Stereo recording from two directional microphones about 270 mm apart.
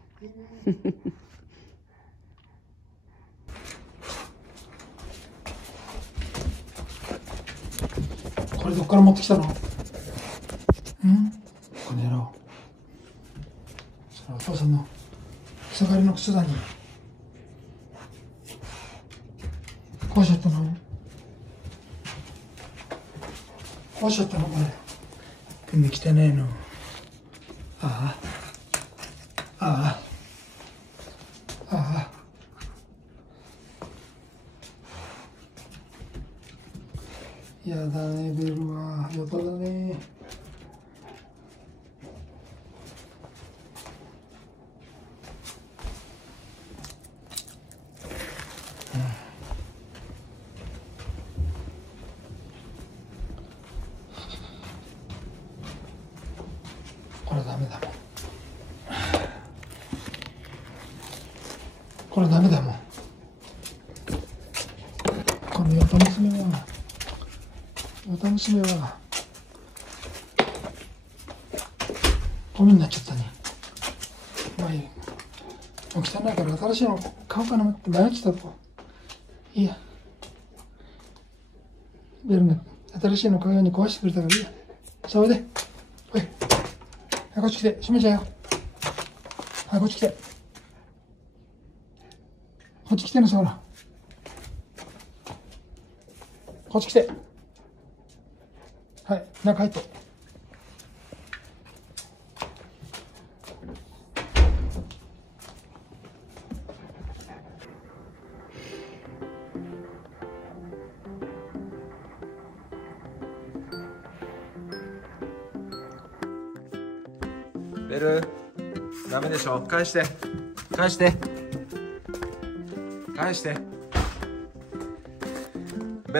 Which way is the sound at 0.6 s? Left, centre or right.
Centre.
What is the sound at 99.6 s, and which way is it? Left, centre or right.
A woman's voice, centre.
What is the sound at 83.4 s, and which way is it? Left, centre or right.
Speech, centre.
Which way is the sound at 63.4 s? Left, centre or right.
Centre.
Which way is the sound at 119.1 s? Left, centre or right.
Centre.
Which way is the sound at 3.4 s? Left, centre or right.
Centre.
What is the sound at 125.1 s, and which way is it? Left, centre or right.
Music, centre.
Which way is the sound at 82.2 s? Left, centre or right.
Right.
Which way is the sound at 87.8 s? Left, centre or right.
Centre.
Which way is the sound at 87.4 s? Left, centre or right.
Right.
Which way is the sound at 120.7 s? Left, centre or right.
Centre.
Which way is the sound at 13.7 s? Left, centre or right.
Centre.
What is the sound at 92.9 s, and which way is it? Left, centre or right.
A woman's voice, centre.